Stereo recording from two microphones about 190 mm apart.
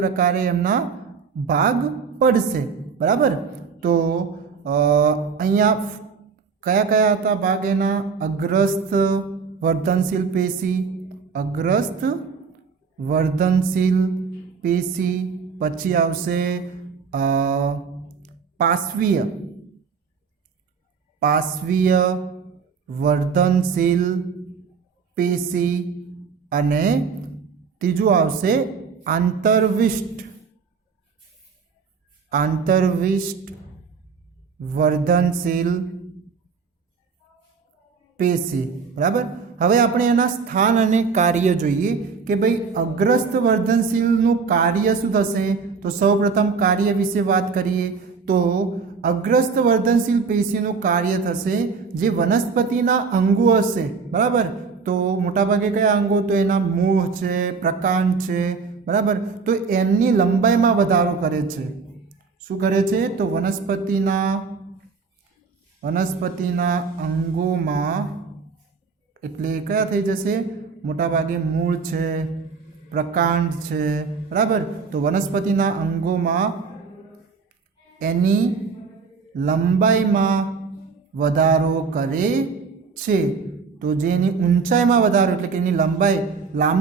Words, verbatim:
પ્રકારે એમના ભાગ પડશે, બરાબર। તો અહીંયા કયા કયા હતા ભાગ એના? અગ્રસ્ત વર્ધનશીલ પેશી, અગ્રસ્ત વર્ધનશીલ પેશી, પછી આવશે પાર્શ્વીય પાર્શ્વીય વર્ધનશીલ પેશી અને ત્રીજું આવશે આંતરવિષ્ટ આંતરવિષ્ટ વર્ધનશીલ પેશી, બરાબર। હવે આપણે એના સ્થાન અને કાર્ય જોઈએ કે ભાઈ અગ્રસ્ત વર્ધનશીલનું કાર્ય શું થશે। તો સૌપ્રથમ કાર્ય વિશે વાત કરીએ તો અગ્રસ્ત વર્ધનશીલ પેશીનું કાર્ય થશે જે વનસ્પતિના અંગો હશે, બરાબર। તો મોટાભાગે કયા અંગો? તો એના મૂળ છે, પ્રકાંડ છે, બરાબર। તો એમની લંબાઈમાં વધારો કરે છે। શું કરે છે? તો વનસ્પતિના વનસ્પતિના અંગોમાં, એટલે કયા થઈ જશે? મોટાભાગે મૂળ છે, પ્રકાંડ છે, બરાબર। તો વનસ્પતિના અંગોમાં એની લંબાઈમાં વધારો કરે છે। તો જેની ઊંચાઈમાં વધારો એટલે કે એની લંબાઈ લાંબી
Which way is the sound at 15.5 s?
50° right (ahead or behind).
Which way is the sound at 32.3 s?
45° right (ahead or behind).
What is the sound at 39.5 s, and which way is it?
Speech, 45° right (ahead or behind).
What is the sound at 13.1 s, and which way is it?
Speech, 50° right (ahead or behind).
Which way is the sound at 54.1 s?
45° right (ahead or behind).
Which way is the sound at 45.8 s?
50° right (ahead or behind).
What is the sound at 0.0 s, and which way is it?
Speech, 45° right (ahead or behind).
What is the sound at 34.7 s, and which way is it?
Music, 50° right (ahead or behind).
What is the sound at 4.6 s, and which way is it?
Speech, 50° right (ahead or behind).